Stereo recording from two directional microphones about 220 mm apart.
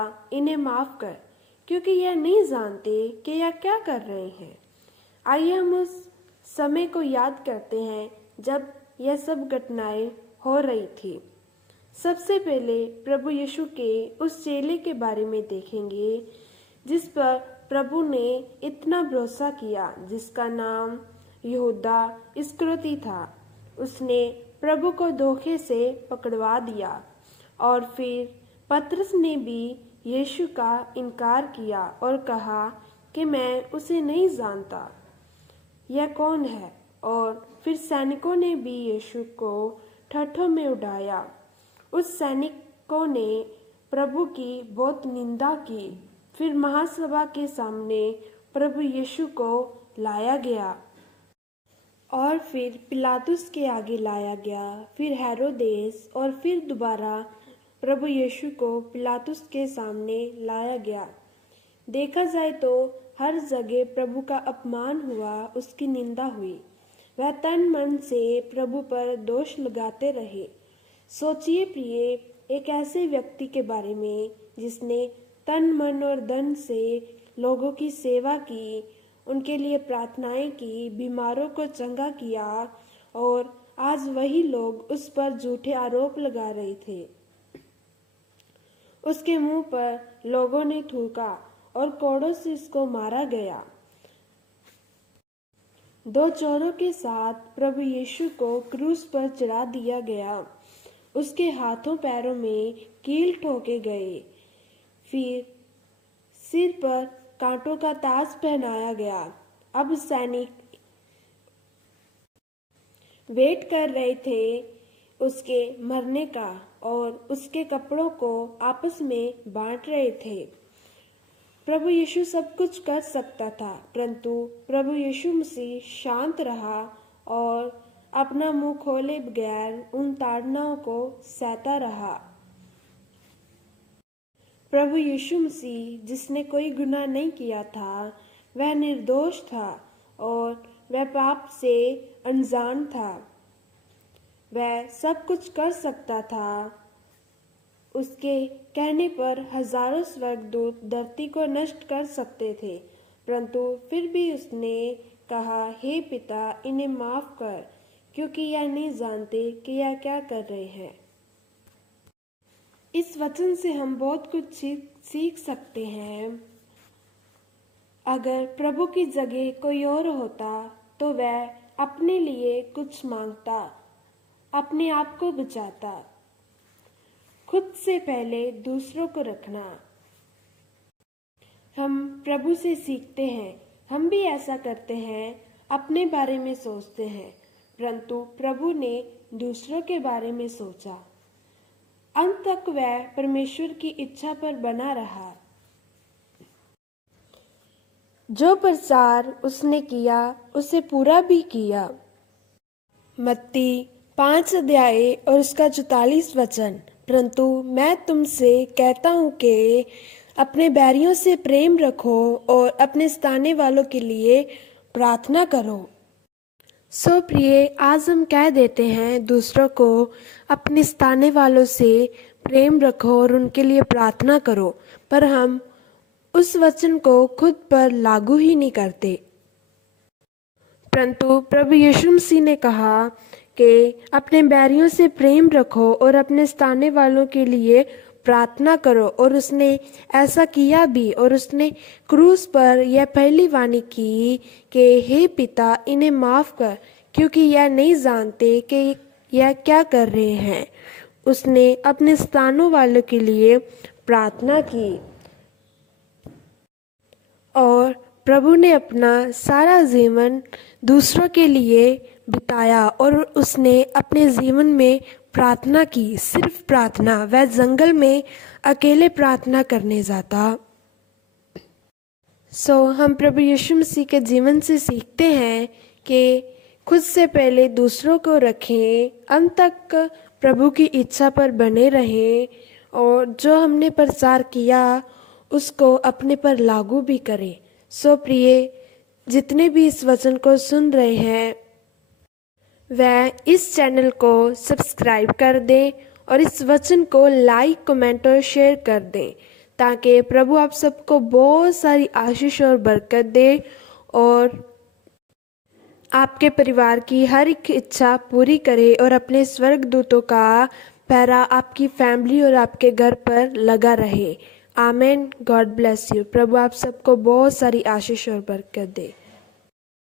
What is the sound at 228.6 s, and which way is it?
A woman's voice, 40° left (ahead or behind).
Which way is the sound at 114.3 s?
30° left (ahead or behind).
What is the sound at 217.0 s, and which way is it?
A woman's voice, 40° left (ahead or behind).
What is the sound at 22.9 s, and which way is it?
A woman's voice, 30° left (ahead or behind).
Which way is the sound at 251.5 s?
50° left (ahead or behind).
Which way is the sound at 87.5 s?
30° left (ahead or behind).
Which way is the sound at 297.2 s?
45° left (ahead or behind).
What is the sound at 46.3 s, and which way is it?
A woman's voice, 30° left (ahead or behind).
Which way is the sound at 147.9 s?
30° left (ahead or behind).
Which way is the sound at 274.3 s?
45° left (ahead or behind).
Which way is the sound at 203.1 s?
30° left (ahead or behind).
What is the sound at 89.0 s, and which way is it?
A woman's voice, 30° left (ahead or behind).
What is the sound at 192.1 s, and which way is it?
A woman's voice, 30° left (ahead or behind).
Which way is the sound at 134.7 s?
30° left (ahead or behind).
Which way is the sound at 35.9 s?
30° left (ahead or behind).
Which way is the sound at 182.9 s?
35° left (ahead or behind).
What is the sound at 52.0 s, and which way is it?
A woman's voice, 30° left (ahead or behind).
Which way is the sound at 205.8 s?
35° left (ahead or behind).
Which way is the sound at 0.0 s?
30° left (ahead or behind).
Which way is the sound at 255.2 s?
35° left (ahead or behind).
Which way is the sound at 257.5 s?
40° left (ahead or behind).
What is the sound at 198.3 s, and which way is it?
A woman's voice, 25° left (ahead or behind).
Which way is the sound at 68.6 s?
30° left (ahead or behind).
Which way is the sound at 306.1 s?
40° left (ahead or behind).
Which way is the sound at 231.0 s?
50° left (ahead or behind).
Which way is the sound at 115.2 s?
30° left (ahead or behind).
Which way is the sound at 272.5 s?
40° left (ahead or behind).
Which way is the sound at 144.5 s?
30° left (ahead or behind).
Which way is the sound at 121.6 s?
30° left (ahead or behind).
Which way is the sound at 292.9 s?
45° left (ahead or behind).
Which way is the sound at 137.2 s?
30° left (ahead or behind).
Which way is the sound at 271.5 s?
25° left (ahead or behind).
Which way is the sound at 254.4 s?
30° left (ahead or behind).